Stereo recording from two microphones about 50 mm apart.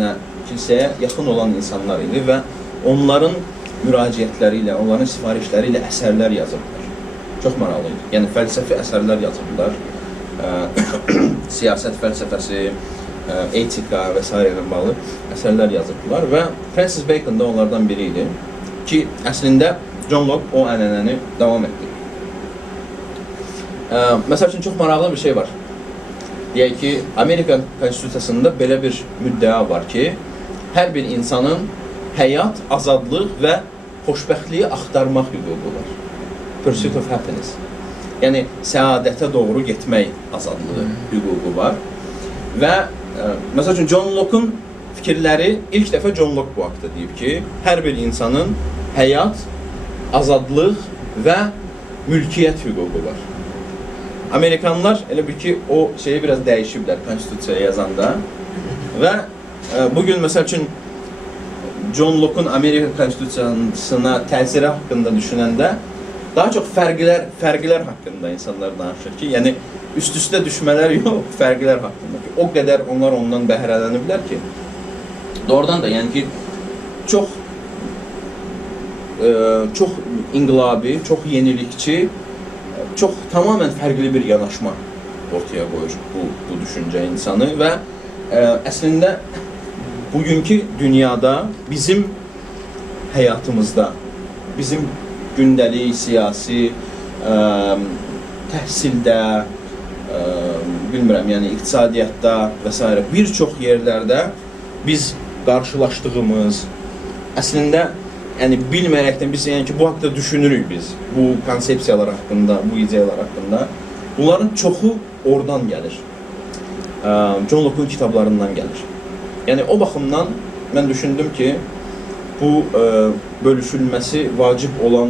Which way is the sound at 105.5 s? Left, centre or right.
Centre.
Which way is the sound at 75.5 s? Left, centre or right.
Centre.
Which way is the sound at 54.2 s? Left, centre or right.
Centre.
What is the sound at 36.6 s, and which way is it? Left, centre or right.
Speech, centre.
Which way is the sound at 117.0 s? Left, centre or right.
Centre.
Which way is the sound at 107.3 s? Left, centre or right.
Centre.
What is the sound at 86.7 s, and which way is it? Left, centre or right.
A man's voice, centre.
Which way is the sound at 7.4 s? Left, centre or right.
Centre.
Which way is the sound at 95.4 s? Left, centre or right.
Centre.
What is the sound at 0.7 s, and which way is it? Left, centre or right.
A man's voice, centre.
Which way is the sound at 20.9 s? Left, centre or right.
Centre.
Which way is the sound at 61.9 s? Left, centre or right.
Centre.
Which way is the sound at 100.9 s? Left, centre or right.
Centre.